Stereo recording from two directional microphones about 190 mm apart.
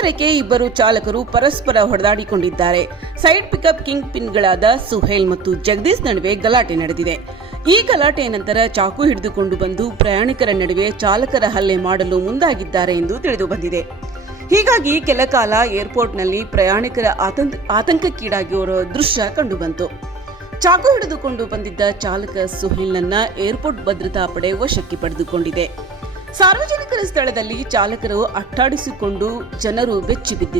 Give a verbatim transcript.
ಇಬ್ಬರು ಚಾಲಕರು ಪರಸ್ಪರ ಹೊಡೆದಾಡಿಕೊಂಡಿದ್ದಾರೆ. ಸೈಡ್ ಪಿಕಪ್ ಕಿಂಗ್ ಪಿನ್ಗಳಾದ ಸುಹೇಲ್ ಮತ್ತು ಜಗದೀಶ್ ನಡುವೆ ಗಲಾಟೆ ನಡೆದಿದೆ. ಈ ಗಲಾಟೆಯ ನಂತರ ಚಾಕು ಹಿಡಿದುಕೊಂಡು ಬಂದು ಪ್ರಯಾಣಿಕರ ನಡುವೆ ಚಾಲಕರ ಹಲ್ಲೆ ಮಾಡಲು ಮುಂದಾಗಿದ್ದಾರೆ ಎಂದು ತಿಳಿದು ಬಂದಿದೆ. ಹೀಗಾಗಿ ಕೆಲ ಕಾಲ ಏರ್ಪೋರ್ಟ್ನಲ್ಲಿ ಪ್ರಯಾಣಿಕರ ಆತಂಕ ಆತಂಕಕ್ಕೀಡಾಗಿರುವ ದೃಶ್ಯ ಕಂಡುಬಂತು. ಚಾಕು ಹಿಡಿದುಕೊಂಡು ಬಂದಿದ್ದ ಚಾಲಕ ಸುಹೇಲ್ನನ್ನ ಏರ್ಪೋರ್ಟ್ ಭದ್ರತಾ ಪಡೆ ವಶಕ್ಕೆ ಪಡೆದುಕೊಂಡಿದೆ. ಸಾರ್ವಜನಿಕರ ಸ್ಥಳದಲ್ಲಿ ಚಾಲಕರು ಅಟ್ಟಾಡಿಸಿಕೊಂಡು ಜನರು ಬೆಚ್ಚಿ ಬಿದ್ದಿದ್ದಾರೆ.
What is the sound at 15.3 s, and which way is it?
Speech, 15° right (ahead or behind).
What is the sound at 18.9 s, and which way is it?
A woman's voice, 25° right (ahead or behind).